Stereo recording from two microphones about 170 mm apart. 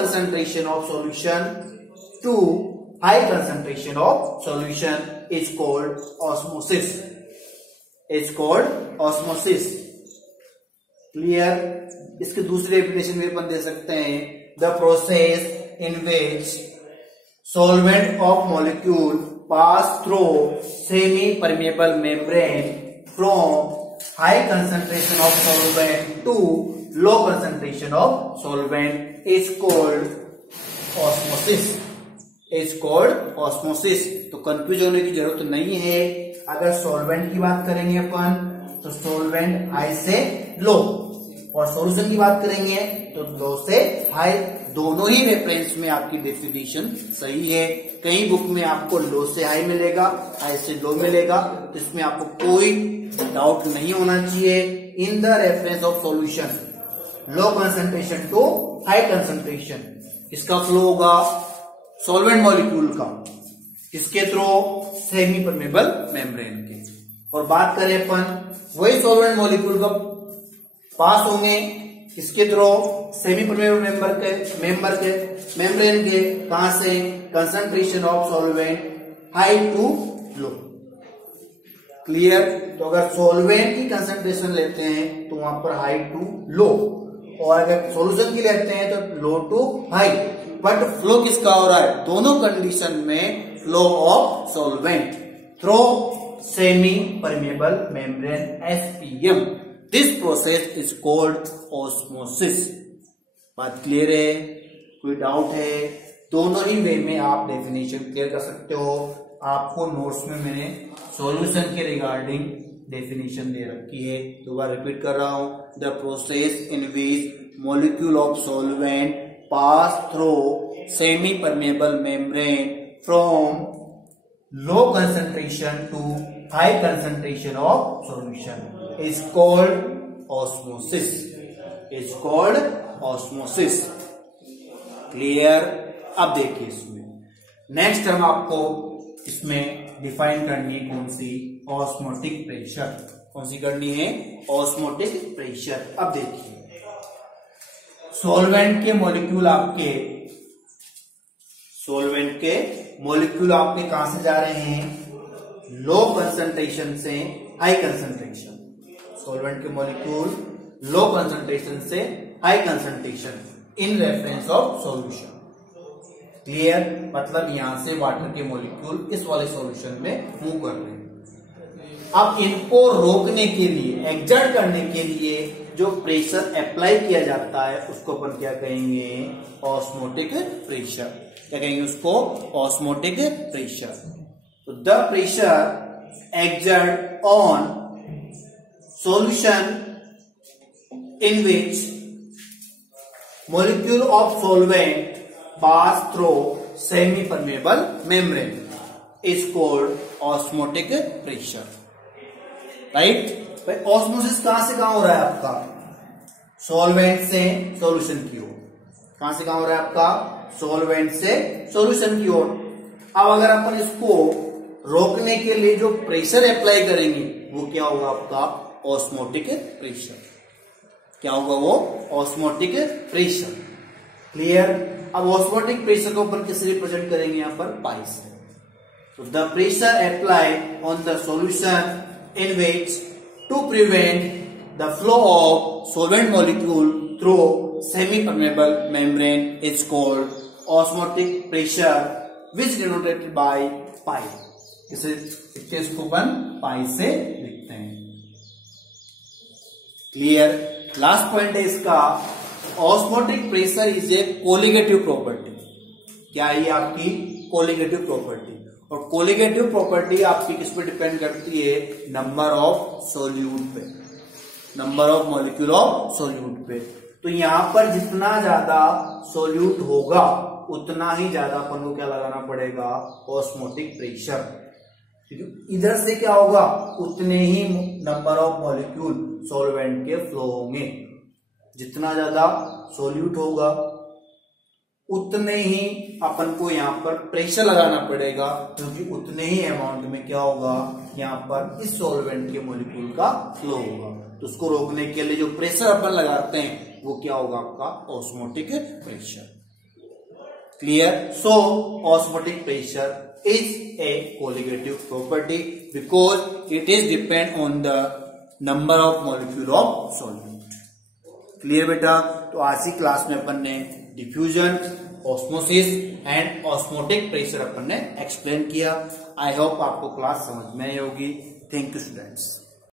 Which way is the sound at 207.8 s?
25° right (ahead or behind).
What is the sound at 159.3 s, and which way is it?
A man's voice, 20° right (ahead or behind).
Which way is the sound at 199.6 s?
25° right (ahead or behind).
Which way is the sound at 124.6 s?
15° right (ahead or behind).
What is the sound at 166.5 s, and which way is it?
A man's voice, 20° right (ahead or behind).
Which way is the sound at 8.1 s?
10° right (ahead or behind).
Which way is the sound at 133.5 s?
35° right (ahead or behind).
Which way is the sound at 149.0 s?
25° right (ahead or behind).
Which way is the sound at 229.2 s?
25° right (ahead or behind).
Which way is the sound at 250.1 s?
25° right (ahead or behind).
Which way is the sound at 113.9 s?
25° right (ahead or behind).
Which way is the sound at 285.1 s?
15° right (ahead or behind).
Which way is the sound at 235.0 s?
25° right (ahead or behind).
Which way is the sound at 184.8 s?
25° right (ahead or behind).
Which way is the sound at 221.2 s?
30° right (ahead or behind).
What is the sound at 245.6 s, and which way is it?
Speech, 15° right (ahead or behind).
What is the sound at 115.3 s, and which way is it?
Mantra, 25° right (ahead or behind).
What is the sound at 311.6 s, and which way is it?
A man's voice, 15° right (ahead or behind).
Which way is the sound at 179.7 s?
25° right (ahead or behind).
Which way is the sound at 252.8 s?
20° right (ahead or behind).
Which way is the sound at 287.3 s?
25° right (ahead or behind).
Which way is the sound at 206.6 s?
20° right (ahead or behind).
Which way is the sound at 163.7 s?
20° right (ahead or behind).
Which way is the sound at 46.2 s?
30° right (ahead or behind).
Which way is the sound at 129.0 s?
20° right (ahead or behind).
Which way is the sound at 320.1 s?
15° right (ahead or behind).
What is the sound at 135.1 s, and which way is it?
Speech, 35° right (ahead or behind).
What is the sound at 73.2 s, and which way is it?
A man's voice, 10° right (ahead or behind).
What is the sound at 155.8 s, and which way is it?
A man's voice, 20° right (ahead or behind).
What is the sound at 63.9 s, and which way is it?
A man's voice, 10° right (ahead or behind).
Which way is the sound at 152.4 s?
20° right (ahead or behind).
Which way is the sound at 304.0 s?
20° right (ahead or behind).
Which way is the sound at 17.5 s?
25° right (ahead or behind).